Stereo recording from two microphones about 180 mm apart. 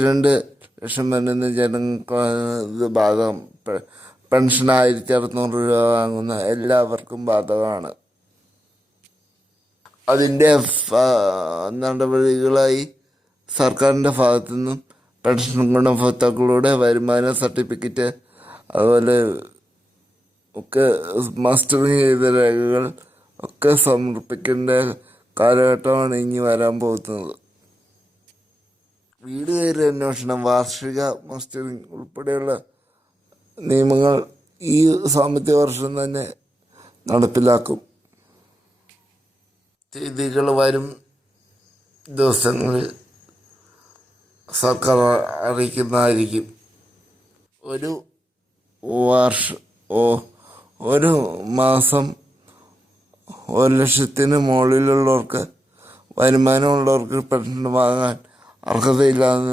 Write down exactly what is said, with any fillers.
രണ്ട് ലക്ഷം വരുന്ന ജനങ്ങൾക്ക് ബാധകം. പെൻഷൻ ആയിരത്തി അറുന്നൂറ് രൂപ വാങ്ങുന്ന എല്ലാവർക്കും ബാധകമാണ്. അതിൻ്റെ നടപടികളായി സർക്കാരിൻ്റെ ഭാഗത്തു നിന്നും പെൻഷൻ ഗുണഭോക്താക്കളുടെ വരുമാന സർട്ടിഫിക്കറ്റ്, അതുപോലെ ഒക്കെ മാസ്റ്ററിങ് ചെയ്ത രേഖകൾ ഒക്കെ സമർപ്പിക്കേണ്ട കാലഘട്ടമാണ് ഇനി വരാൻ പോകുന്നത്. വീട് കയറി അന്വേഷണം, വാർഷിക മാസ്റ്ററിങ് ഉൾപ്പെടെയുള്ള നിയമങ്ങൾ ഈ സാമ്പത്തിക വർഷം തന്നെ നടപ്പിലാക്കും. തീയതികൾ വരും ദിവസങ്ങളിൽ സർക്കാർ അറിയിക്കുന്നതായിരിക്കും. ഒരു വർഷ ഒരു മാസം ഒരു ലക്ഷത്തിന് മുകളിലുള്ളവർക്ക്, വരുമാനമുള്ളവർക്ക് പെൻഷൻ വാങ്ങാൻ അർഹതയില്ലാതെ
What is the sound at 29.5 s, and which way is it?
Speech, 5° right (ahead or behind).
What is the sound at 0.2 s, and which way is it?
A man's voice, 5° right (ahead or behind).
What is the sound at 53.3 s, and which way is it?
Speech, 15° right (ahead or behind).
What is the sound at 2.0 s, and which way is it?
Speech, 10° right (ahead or behind).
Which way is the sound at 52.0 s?
20° right (ahead or behind).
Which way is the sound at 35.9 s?
35° right (ahead or behind).